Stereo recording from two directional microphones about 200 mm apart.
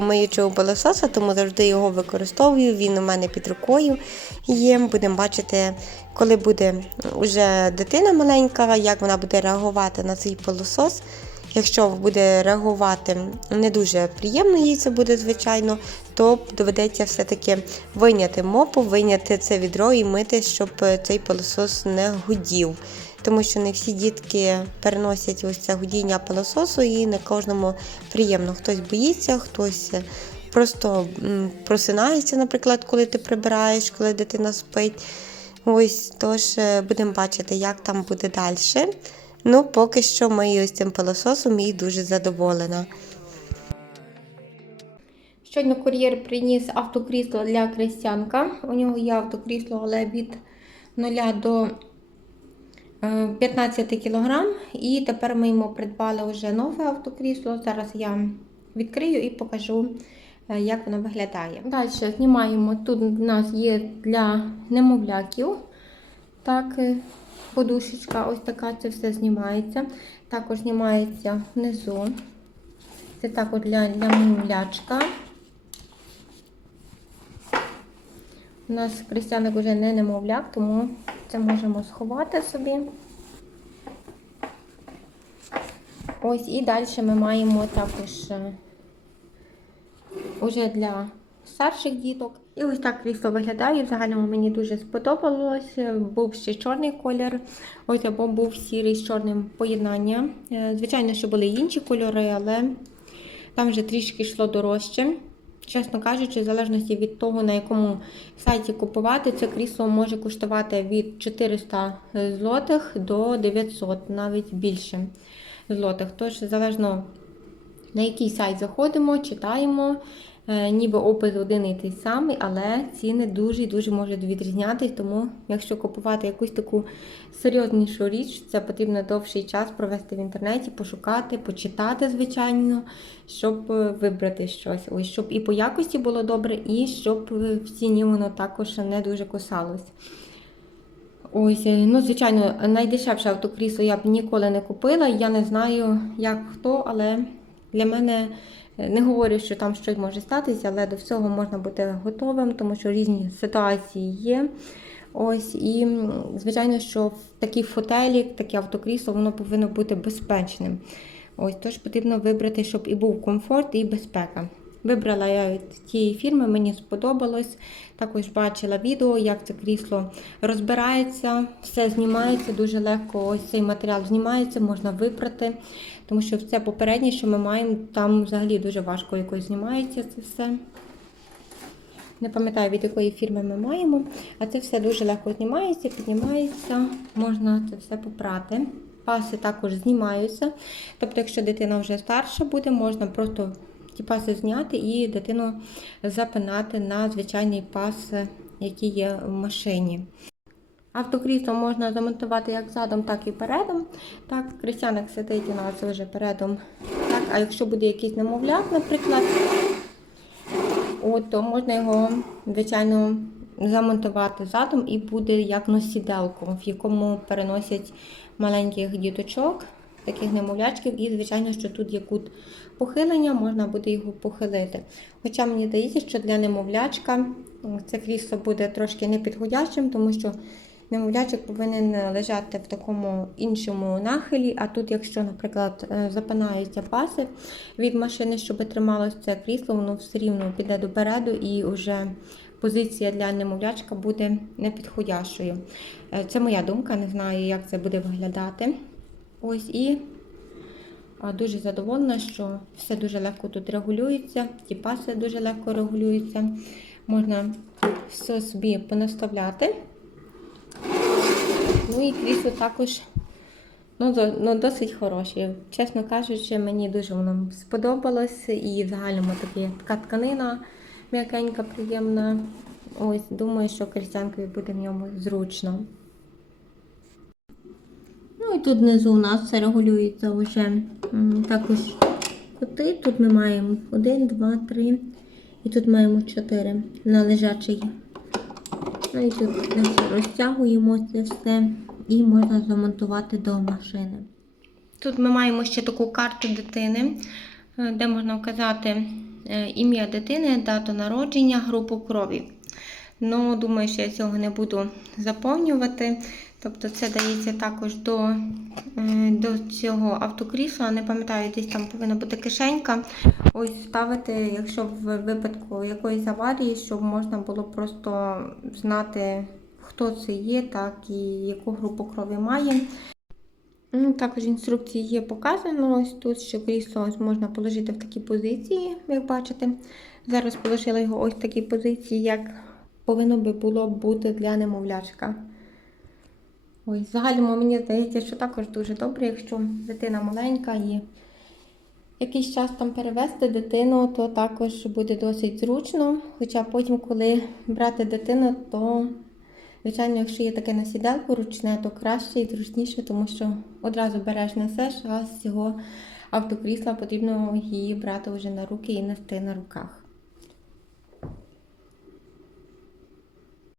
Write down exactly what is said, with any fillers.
Миючого пилососа, тому завжди його використовую, він у мене під рукою є. Будемо бачити, коли буде вже дитина маленька, як вона буде реагувати на цей пилосос. Якщо буде реагувати не дуже приємно, їй це буде, звичайно, то доведеться все-таки вийняти мопу, вийняти це відро і мити, щоб цей пилосос не гудів. Тому що не всі дітки переносять ось це гудіння пилососу і не кожному приємно. Хтось боїться, хтось просто просинається, наприклад, коли ти прибираєш, коли дитина спить. Ось, тож будемо бачити, як там буде далі. Ну, поки що ми ось цим пилососом і дуже задоволена. Щойно кур'єр приніс автокрісло для Крістянка. У нього є автокрісло, але від нуля до п'ятнадцяти кілограм. І тепер ми йому придбали вже нове автокрісло. Зараз я відкрию і покажу, як воно виглядає. Далі знімаємо. Тут у нас є для немовляків. Так, подушечка ось така, це все знімається. Також знімається внизу. Це також для, для немовлячка. У нас Крістяник вже не немовляк, тому це можемо сховати собі. Ось, і далі ми маємо також уже для старших діток. І ось так крісло виглядає. Взагалі мені дуже сподобалось. Був ще чорний колір, ось або був сірий з чорним поєднання. Звичайно, що були інші кольори, але там вже трішки йшло дорожче. Чесно кажучи, в залежності від того, на якому сайті купувати, це крісло може коштувати від чотириста злотих до дев'ятсот, навіть більше злотих. Тож, залежно на який сайт заходимо, читаємо, ніби опис один і той самий, але ціни дуже-дуже можуть відрізнятися, тому якщо купувати якусь таку серйознішу річ, це потрібно довший час провести в інтернеті, пошукати, почитати, звичайно, щоб вибрати щось. Ось, щоб і по якості було добре, і щоб в ціні воно також не дуже кусалось. Ось, ну, звичайно, найдешевше автокрісло я б ніколи не купила, я не знаю, як хто, але для мене, не говорю, що там щось може статися, але до всього можна бути готовим, тому що різні ситуації є. Ось, і, звичайно, що такий фотелік, таке автокрісло, воно повинно бути безпечним. Ось, тож потрібно вибрати, щоб і був комфорт, і безпека. Вибрала я від тієї фірми, мені сподобалось. Також бачила відео, як це крісло розбирається, все знімається, дуже легко ось цей матеріал знімається, можна випрати. Тому що це попереднє, що ми маємо, там взагалі дуже важко якось знімається це все. Не пам'ятаю, від якої фірми ми маємо. А це все дуже легко знімається, піднімається, можна це все попрати. Паси також знімаються. Тобто, якщо дитина вже старша буде, можна просто ті паси зняти і дитину запинати на звичайний пас, який є в машині. Автокрісло можна замонтувати як задом, так і передом. Так, крестяник сидить у нас вже передом. Так, а якщо буде якийсь немовляк, наприклад, от, то можна його, звичайно, замонтувати задом і буде як носіделку, в якому переносять маленьких діточок, таких немовлячків. І, звичайно, що тут є кут похилення, можна буде його похилити. Хоча мені здається, що для немовлячка це крісло буде трошки непідходящим, тому що немовлячок повинен лежати в такому іншому нахилі, а тут, якщо, наприклад, запинаються паси від машини, щоб трималося це крісло, воно все рівно піде допереду і вже позиція для немовлячка буде непідходящою. Це моя думка, не знаю, як це буде виглядати. Ось, і дуже задоволена, що все дуже легко тут регулюється, ті паси дуже легко регулюються. Можна все собі понаставляти. Ну і крісло також ну, ну, досить хороше. Чесно кажучи, мені дуже воно сподобалось. І в загальному такі, така тканина м'якенька, приємна. Ось, думаю, що крестянкові буде в ньому зручно. Ну і тут внизу у нас все регулюється вже також кути. Тут ми маємо один, два, три і тут маємо чотири на лежачий. Ну і тут розтягуємо це все і можна замонтувати до машини. Тут ми маємо ще таку карту дитини, де можна вказати ім'я дитини, дату народження, групу крові. Ну, думаю, що я цього не буду заповнювати. Тобто це дається також до, до цього автокрісла. Не пам'ятаю, десь там повинна бути кишенька. Ось ставити, якщо в випадку якоїсь аварії, щоб можна було просто знати, хто це є, так, і яку групу крові має. Також в інструкції є показано ось тут, що крісло ось можна положити в такі позиції, як бачите. Зараз положила його ось в такі позиції, як повинно би було бути для немовлячка. Ось, загально мені здається, що також дуже добре, якщо дитина маленька і якийсь час там перевести дитину, то також буде досить зручно. Хоча потім, коли брати дитину, то, звичайно, якщо є таке на сіделку ручне, то краще і зручніше, тому що одразу береш, несеш, а з цього автокрісла потрібно її брати вже на руки і нести на руках.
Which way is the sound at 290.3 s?
15° left (ahead or behind).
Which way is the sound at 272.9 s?
20° left (ahead or behind).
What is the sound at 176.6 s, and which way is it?
A woman's voice, 30° left (ahead or behind).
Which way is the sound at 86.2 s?
15° left (ahead or behind).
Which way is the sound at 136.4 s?
25° left (ahead or behind).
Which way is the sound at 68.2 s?
15° left (ahead or behind).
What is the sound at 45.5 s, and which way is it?
A woman's voice, 5° left (ahead or behind).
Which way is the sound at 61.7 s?
20° left (ahead or behind).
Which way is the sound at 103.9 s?
30° left (ahead or behind).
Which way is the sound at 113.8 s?
20° left (ahead or behind).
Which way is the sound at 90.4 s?
25° left (ahead or behind).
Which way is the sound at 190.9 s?
35° left (ahead or behind).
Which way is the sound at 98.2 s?
35° left (ahead or behind).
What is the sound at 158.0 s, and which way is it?
A woman's voice, 30° left (ahead or behind).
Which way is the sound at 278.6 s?
25° left (ahead or behind).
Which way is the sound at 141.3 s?
30° left (ahead or behind).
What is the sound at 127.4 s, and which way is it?
A woman's voice, 20° left (ahead or behind).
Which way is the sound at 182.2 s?
25° left (ahead or behind).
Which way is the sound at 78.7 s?
20° left (ahead or behind).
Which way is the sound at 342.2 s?
25° left (ahead or behind).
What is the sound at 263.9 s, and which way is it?
A woman's voice, 30° left (ahead or behind).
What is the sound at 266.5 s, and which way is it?
A woman's voice, 25° left (ahead or behind).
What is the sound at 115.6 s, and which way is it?
A woman's voice, 30° left (ahead or behind).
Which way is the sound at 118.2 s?
20° left (ahead or behind).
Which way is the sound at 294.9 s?
10° left (ahead or behind).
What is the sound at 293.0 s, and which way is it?
Speech, 25° left (ahead or behind).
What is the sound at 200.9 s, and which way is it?
Speech, 10° left (ahead or behind).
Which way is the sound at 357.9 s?
20° left (ahead or behind).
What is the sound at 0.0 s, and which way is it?
Speech, 10° right (ahead or behind).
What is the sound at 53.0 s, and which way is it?
A woman's voice, centre (ahead or behind).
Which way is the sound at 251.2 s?
30° left (ahead or behind).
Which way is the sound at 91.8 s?
20° left (ahead or behind).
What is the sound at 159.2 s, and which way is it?
A woman's voice, 30° left (ahead or behind).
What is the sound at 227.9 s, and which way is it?
A woman's voice, 20° left (ahead or behind).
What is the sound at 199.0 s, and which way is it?
A woman's voice, 30° left (ahead or behind).